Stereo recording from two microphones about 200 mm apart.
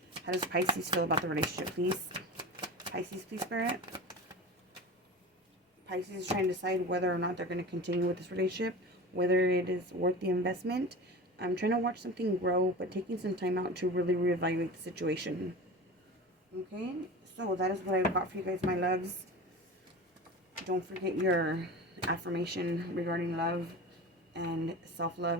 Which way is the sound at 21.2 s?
60° right (ahead or behind).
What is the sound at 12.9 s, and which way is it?
Speech, 55° right (ahead or behind).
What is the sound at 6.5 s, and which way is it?
Speech, 60° right (ahead or behind).